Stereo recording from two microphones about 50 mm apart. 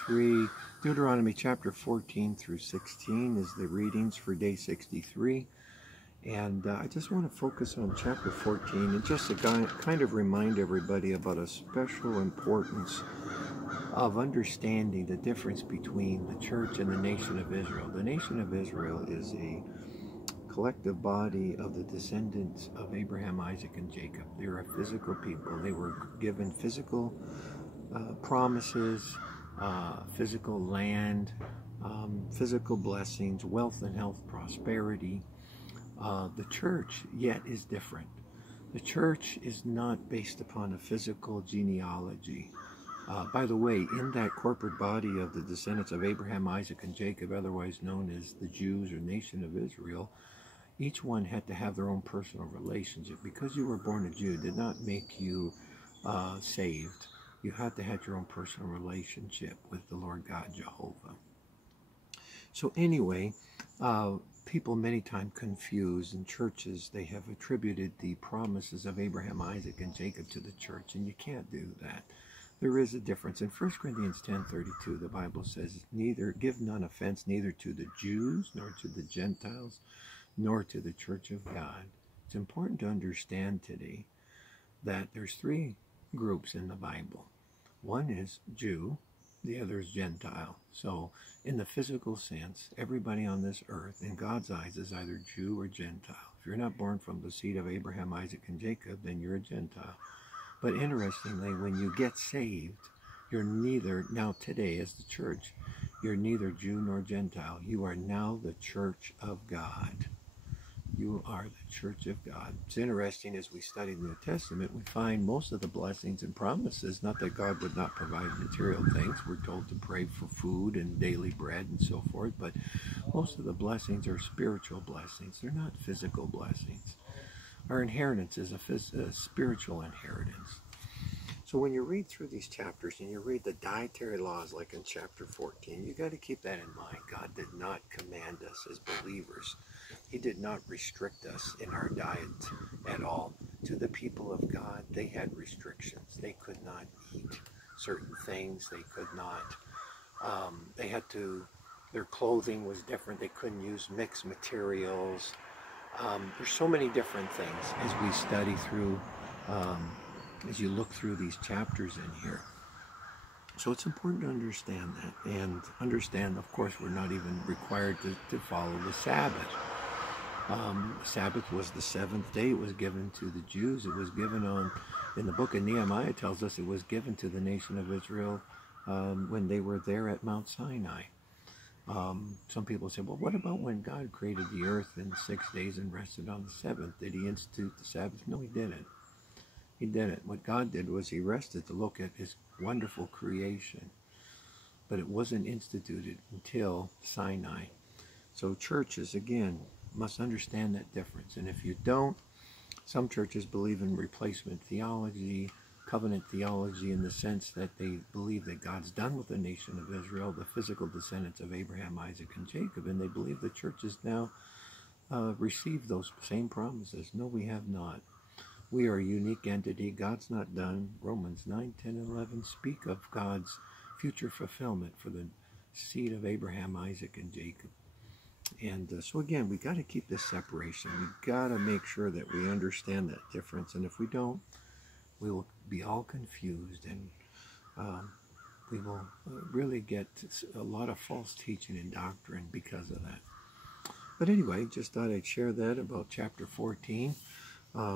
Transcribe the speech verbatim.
three. Deuteronomy chapter fourteen through sixteen is the readings for day sixty-three. And uh, I just want to focus on chapter fourteen and just to kind of remind everybody about a special importance of understanding the difference between the church and the nation of Israel. The nation of Israel is a collective body of the descendants of Abraham, Isaac, and Jacob. They're a physical people. They were given physical uh, promises, uh, physical land, um, physical blessings, wealth and health, prosperity. Uh, the church, yet, is different. The church is not based upon a physical genealogy. Uh, by the way, in that corporate body of the descendants of Abraham, Isaac, and Jacob, otherwise known as the Jews or nation of Israel, each one had to have their own personal relationship. Because you were born a Jew did not make you uh, saved. You had to have your own personal relationship with the Lord God, Jehovah. So anyway, uh, people many times confuse in churches, they have attributed the promises of Abraham, Isaac, and Jacob to the church, and you can't do that. There is a difference. In First Corinthians ten thirty-two, the Bible says, "Neither give none offense neither to the Jews, nor to the Gentiles, nor to the church of God." It's important to understand today that there's three groups in the Bible. One is Jew, the other is Gentile. So in the physical sense, everybody on this earth, in God's eyes, is either Jew or Gentile. If you're not born from the seed of Abraham, Isaac, and Jacob, then you're a Gentile. But interestingly, when you get saved, you're neither, now today as the church, you're neither Jew nor Gentile. You are now the church of God. You are the church of God. It's interesting, as we study the New Testament, we find most of the blessings and promises, not that God would not provide material things. We're told to pray for food and daily bread and so forth, but most of the blessings are spiritual blessings. They're not physical blessings. Our inheritance is a, phys a spiritual inheritance. So when you read through these chapters and you read the dietary laws like in chapter fourteen, you got to keep that in mind. God did not command us as believers. He did not restrict us in our diet at all. To the people of God, they had restrictions. They could not eat certain things. They could not, um, they had to, their clothing was different. They couldn't use mixed materials. Um, there's so many different things as we study through, um, as you look through these chapters in here. So it's important to understand that, and understand, of course, we're not even required to, to follow the Sabbath. Um, the Sabbath was the seventh day. It was given to the Jews. It was given on, in the book of Nehemiah, it tells us it was given to the nation of Israel um, when they were there at Mount Sinai. Um, some people say, well, what about when God created the earth in six days and rested on the seventh? Did he institute the Sabbath? No, he didn't. He didn't. What God did was he rested to look at his wonderful creation. But it wasn't instituted until Sinai. So churches, again, must understand that difference. And if you don't, some churches believe in replacement theology, covenant theology, in the sense that they believe that God's done with the nation of Israel, the physical descendants of Abraham, Isaac, and Jacob, and they believe the church has now uh, received those same promises. No, we have not. We are a unique entity. God's not done. Romans nine, ten, and eleven speak of God's future fulfillment for the seed of Abraham, Isaac, and Jacob. And uh, so again, we got to keep this separation. We got to make sure that we understand that difference. And if we don't, we will be all confused, and um, we will really get a lot of false teaching and doctrine because of that. But anyway, just thought I'd share that about chapter fourteen.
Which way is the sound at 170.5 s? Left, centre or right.
Left.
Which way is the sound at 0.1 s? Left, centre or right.
Left.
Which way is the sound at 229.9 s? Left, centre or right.
Centre.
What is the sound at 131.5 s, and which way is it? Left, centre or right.
Speech, centre.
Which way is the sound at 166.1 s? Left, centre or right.
Left.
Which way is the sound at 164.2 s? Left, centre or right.
Centre.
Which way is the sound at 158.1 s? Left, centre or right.
Centre.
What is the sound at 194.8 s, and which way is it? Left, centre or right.
Speech, left.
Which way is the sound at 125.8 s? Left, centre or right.
Left.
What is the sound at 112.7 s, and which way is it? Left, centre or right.
Speech, centre.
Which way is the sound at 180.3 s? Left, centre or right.
Left.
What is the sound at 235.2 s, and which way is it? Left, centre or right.
Speech, left.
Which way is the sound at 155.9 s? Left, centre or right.
Centre.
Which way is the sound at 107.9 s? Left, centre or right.
Centre.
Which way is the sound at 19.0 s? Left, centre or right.
Centre.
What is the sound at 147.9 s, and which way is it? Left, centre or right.
Speech, centre.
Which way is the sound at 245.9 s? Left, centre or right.
Centre.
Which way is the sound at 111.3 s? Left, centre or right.
Centre.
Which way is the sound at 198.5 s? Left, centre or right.
Centre.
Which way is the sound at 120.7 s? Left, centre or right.
Left.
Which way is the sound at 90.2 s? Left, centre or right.
Left.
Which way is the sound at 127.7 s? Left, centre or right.
Left.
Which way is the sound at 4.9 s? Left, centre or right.
Left.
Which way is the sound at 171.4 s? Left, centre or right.
Centre.